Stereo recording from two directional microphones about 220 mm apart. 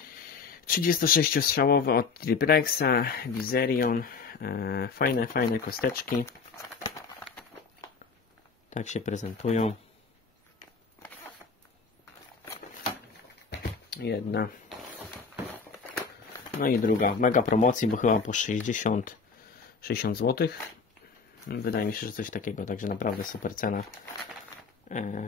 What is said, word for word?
trzydziestosześciostrzałowy od Triplexa, Viserion. Fajne, fajne kosteczki. Tak się prezentują. Jedna. No i druga. W mega promocji, bo chyba po sześćdziesiąt złotych. Wydaje mi się, że coś takiego. Także naprawdę super cena.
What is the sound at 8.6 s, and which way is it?
Speech, 35° left (ahead or behind).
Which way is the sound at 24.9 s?
35° left (ahead or behind).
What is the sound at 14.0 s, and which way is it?
Speech, 50° left (ahead or behind).